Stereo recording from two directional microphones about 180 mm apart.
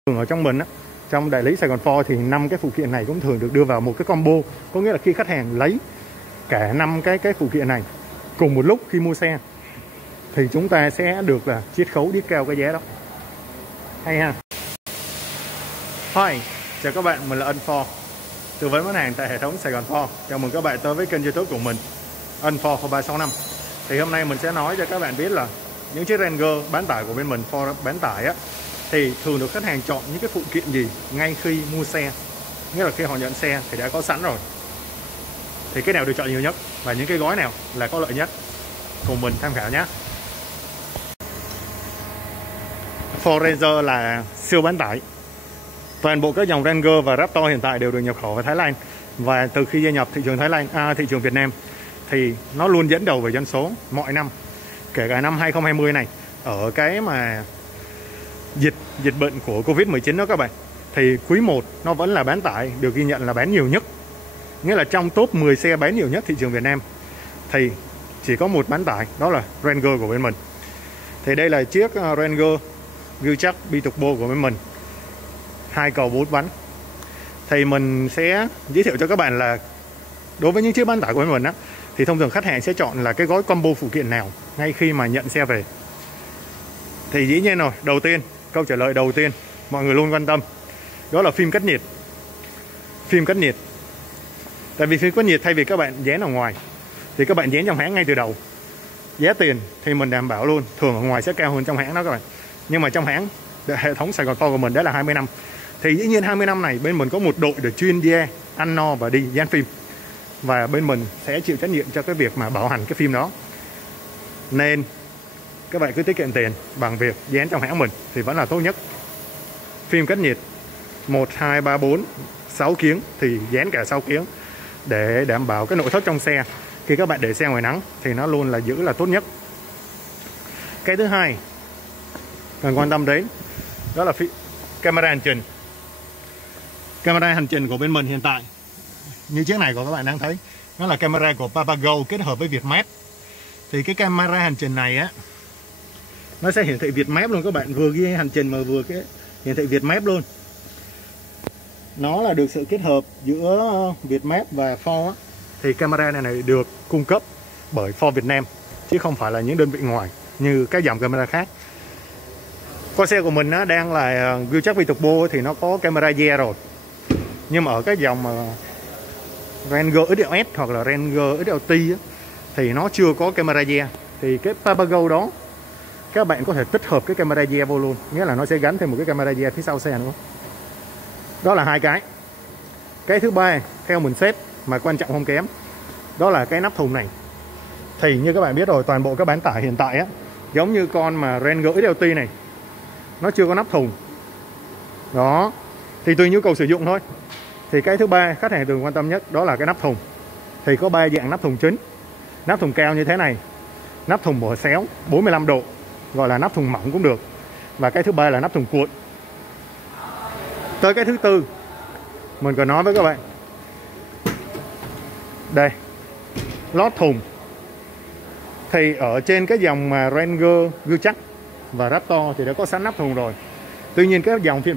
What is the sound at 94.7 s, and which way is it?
Speech, 5° right (ahead or behind).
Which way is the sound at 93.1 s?
5° right (ahead or behind).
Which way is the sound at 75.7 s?
15° right (ahead or behind).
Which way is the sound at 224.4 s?
20° right (ahead or behind).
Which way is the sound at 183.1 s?
15° right (ahead or behind).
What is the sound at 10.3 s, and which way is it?
Speech, 15° right (ahead or behind).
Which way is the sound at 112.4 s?
5° right (ahead or behind).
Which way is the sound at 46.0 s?
5° right (ahead or behind).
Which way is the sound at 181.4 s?
15° right (ahead or behind).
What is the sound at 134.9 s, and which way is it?
A man's voice, 10° right (ahead or behind).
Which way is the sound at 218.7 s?
10° right (ahead or behind).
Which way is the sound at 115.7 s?
10° left (ahead or behind).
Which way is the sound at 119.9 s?
5° right (ahead or behind).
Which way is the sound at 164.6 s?
10° right (ahead or behind).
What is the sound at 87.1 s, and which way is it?
Speech, 5° right (ahead or behind).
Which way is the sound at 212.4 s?
10° right (ahead or behind).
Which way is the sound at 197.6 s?
15° right (ahead or behind).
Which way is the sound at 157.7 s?
5° left (ahead or behind).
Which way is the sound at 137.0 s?
15° right (ahead or behind).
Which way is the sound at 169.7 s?
15° right (ahead or behind).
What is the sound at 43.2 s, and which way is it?
Speech, centre (ahead or behind).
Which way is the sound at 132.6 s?
15° right (ahead or behind).